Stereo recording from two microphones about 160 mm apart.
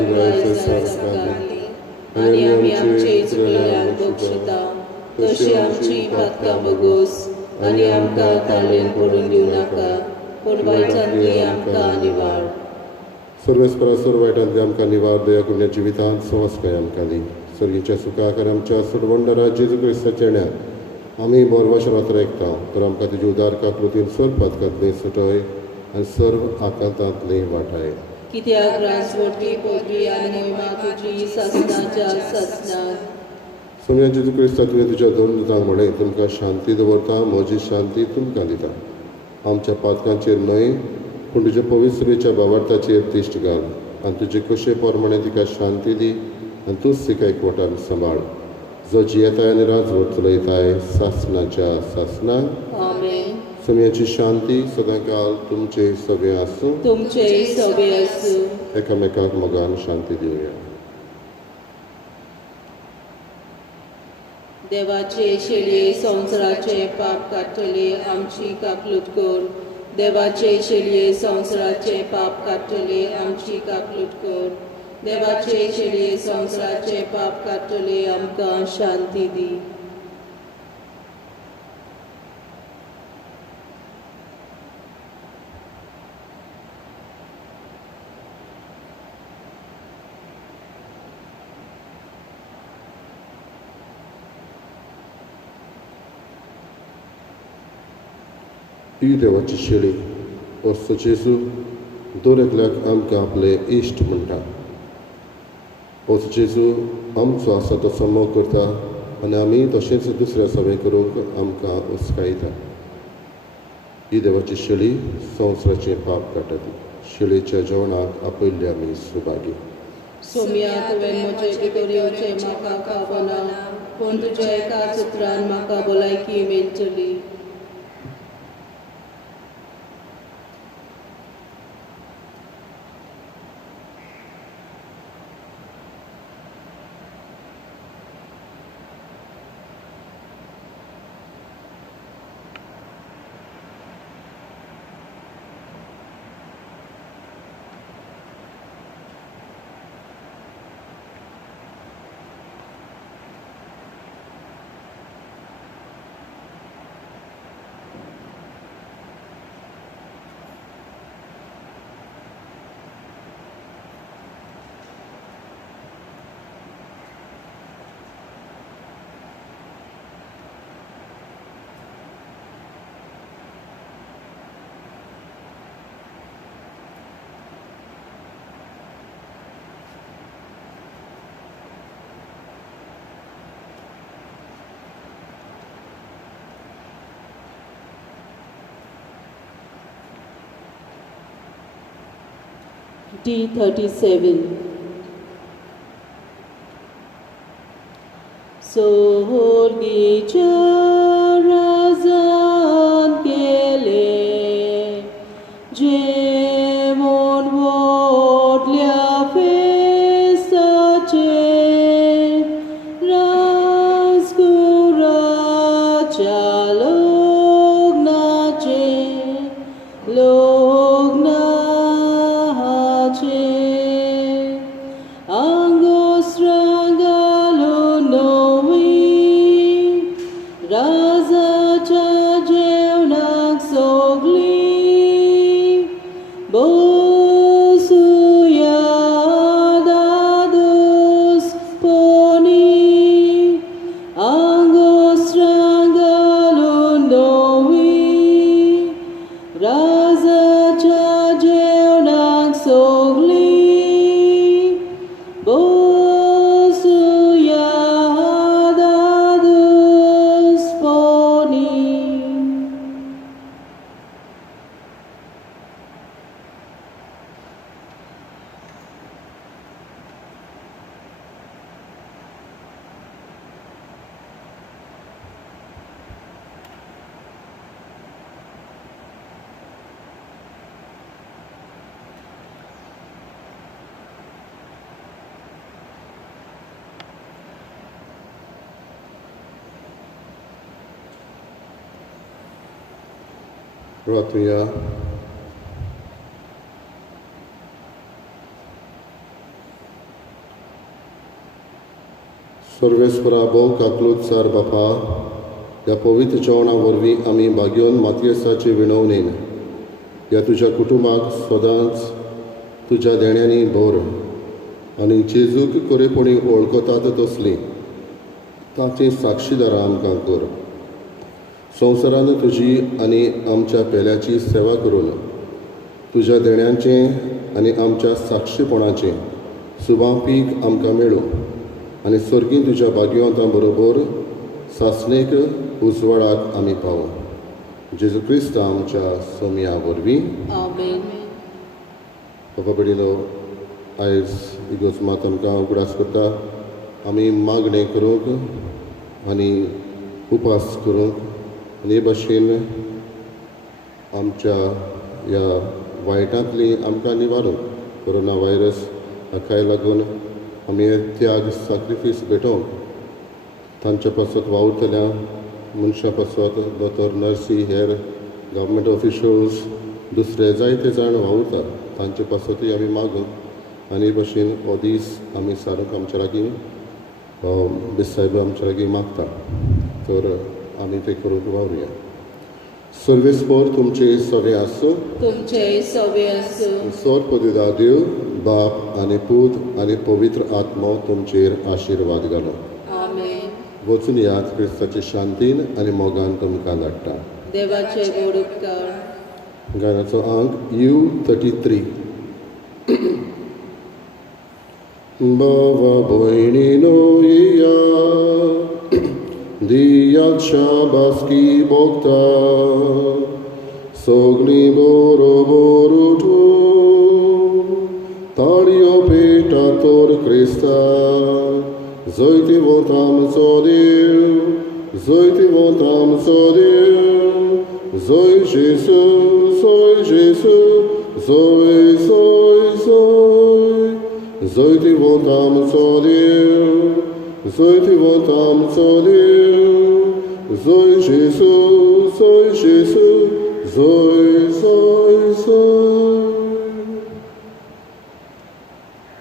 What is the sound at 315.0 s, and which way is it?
A man's voice, 80° left.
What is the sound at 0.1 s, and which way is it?
Music, 80° left.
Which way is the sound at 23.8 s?
75° left (ahead or behind).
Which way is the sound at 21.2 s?
80° left.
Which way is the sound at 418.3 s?
80° left.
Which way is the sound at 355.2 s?
80° left.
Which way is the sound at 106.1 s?
75° left (ahead or behind).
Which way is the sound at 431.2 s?
80° left.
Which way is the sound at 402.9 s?
80° left.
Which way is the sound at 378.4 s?
80° left.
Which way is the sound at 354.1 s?
80° left.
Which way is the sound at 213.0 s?
35° left (ahead or behind).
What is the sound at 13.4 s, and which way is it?
A man's voice, 75° left (ahead or behind).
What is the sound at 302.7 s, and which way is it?
A man's voice, 80° left.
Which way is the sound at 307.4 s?
80° left.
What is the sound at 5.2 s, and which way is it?
A man's voice, 80° left.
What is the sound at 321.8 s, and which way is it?
A man's voice, 80° left.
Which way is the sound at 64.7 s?
80° left.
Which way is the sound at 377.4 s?
80° left.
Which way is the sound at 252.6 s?
35° left (ahead or behind).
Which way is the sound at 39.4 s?
80° left.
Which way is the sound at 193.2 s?
35° left (ahead or behind).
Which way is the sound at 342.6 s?
75° left (ahead or behind).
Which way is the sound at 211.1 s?
35° left (ahead or behind).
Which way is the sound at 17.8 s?
75° left (ahead or behind).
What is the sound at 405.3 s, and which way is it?
Mantra, 80° left.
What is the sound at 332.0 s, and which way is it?
Speech, 80° left.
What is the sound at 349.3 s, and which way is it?
Speech, 80° left.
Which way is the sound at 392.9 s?
80° left.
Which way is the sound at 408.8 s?
80° left.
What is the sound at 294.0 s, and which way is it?
A man's voice, 80° left.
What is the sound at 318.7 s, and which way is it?
A man's voice, 80° left.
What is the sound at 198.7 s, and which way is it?
Mantra, 35° left (ahead or behind).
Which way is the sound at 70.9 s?
80° left.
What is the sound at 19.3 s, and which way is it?
Music, 80° left.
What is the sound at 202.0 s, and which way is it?
Music, 35° left (ahead or behind).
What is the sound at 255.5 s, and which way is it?
Mantra, 35° left (ahead or behind).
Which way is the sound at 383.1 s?
80° left.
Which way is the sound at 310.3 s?
80° left.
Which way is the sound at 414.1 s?
80° left.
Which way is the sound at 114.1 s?
75° left (ahead or behind).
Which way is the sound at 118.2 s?
80° left.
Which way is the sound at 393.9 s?
75° left (ahead or behind).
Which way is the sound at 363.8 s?
80° left.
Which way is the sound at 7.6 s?
80° left.